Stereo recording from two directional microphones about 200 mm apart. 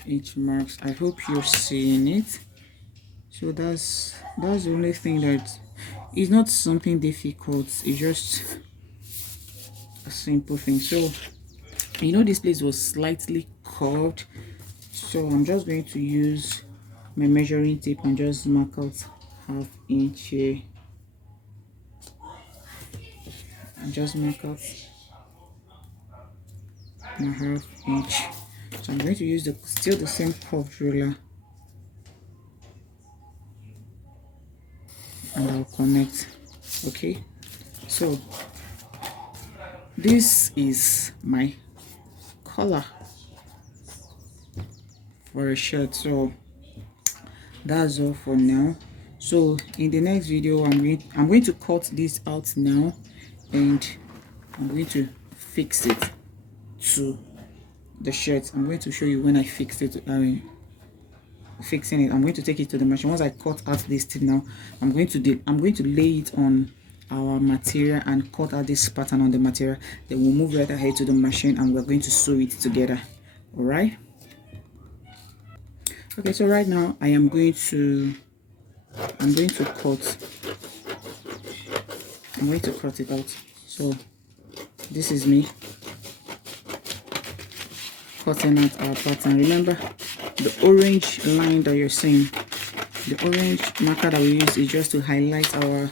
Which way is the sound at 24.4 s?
50° left (ahead or behind).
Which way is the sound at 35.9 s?
55° left (ahead or behind).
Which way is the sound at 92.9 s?
10° left (ahead or behind).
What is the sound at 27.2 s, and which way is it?
Speech, 55° left (ahead or behind).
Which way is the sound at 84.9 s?
55° left (ahead or behind).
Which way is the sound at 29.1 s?
55° left (ahead or behind).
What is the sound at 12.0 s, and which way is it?
Speech, 55° left (ahead or behind).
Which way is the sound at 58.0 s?
55° left (ahead or behind).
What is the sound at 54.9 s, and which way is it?
Speech, 55° left (ahead or behind).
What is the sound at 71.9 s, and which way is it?
Speech, 55° left (ahead or behind).